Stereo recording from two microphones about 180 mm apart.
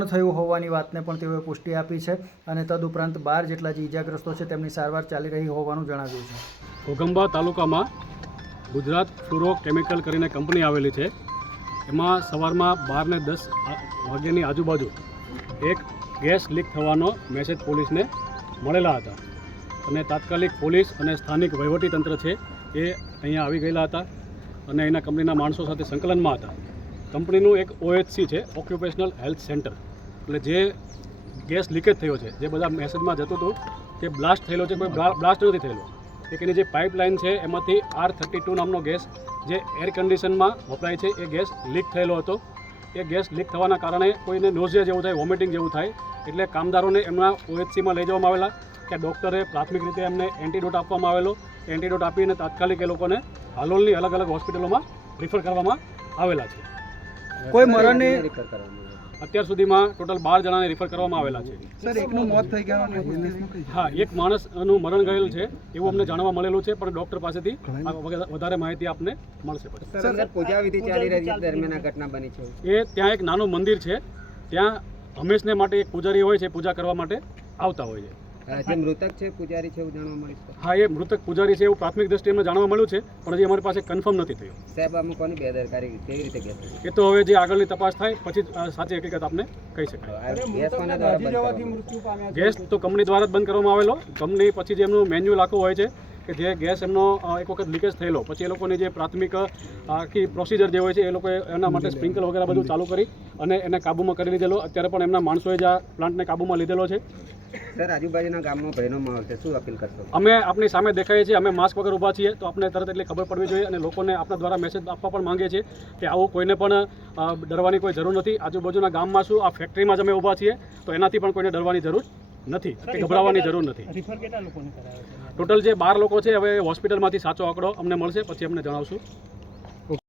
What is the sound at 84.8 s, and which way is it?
Speech, 60° right (ahead or behind).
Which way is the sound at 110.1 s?
5° left (ahead or behind).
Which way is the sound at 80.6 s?
5° right (ahead or behind).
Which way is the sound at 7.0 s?
Centre (ahead or behind).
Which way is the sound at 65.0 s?
5° left (ahead or behind).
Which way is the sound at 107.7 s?
50° right (ahead or behind).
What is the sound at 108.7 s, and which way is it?
Speech, 50° right (ahead or behind).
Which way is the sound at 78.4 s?
60° right (ahead or behind).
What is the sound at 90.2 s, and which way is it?
Speech, 55° right (ahead or behind).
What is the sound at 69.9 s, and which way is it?
Speech, 50° right (ahead or behind).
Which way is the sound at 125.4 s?
5° left (ahead or behind).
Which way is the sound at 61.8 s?
45° right (ahead or behind).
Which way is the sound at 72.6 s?
5° left (ahead or behind).